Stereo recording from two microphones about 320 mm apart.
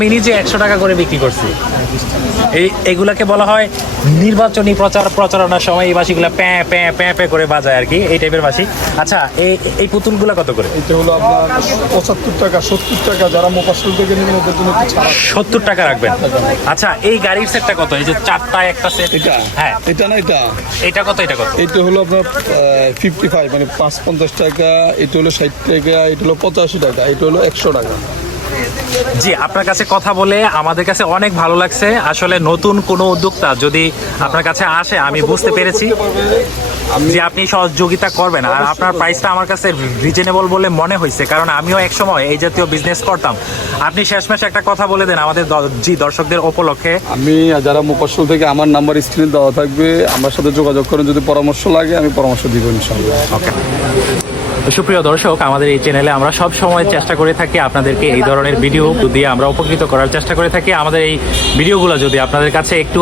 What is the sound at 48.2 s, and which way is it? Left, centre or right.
Speech, centre.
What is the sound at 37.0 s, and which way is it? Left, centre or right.
Speech, centre.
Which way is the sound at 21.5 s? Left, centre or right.
Right.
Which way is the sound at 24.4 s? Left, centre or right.
Right.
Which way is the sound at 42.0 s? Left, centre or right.
Centre.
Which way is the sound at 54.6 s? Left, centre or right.
Centre.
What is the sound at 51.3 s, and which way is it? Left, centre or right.
Speech, centre.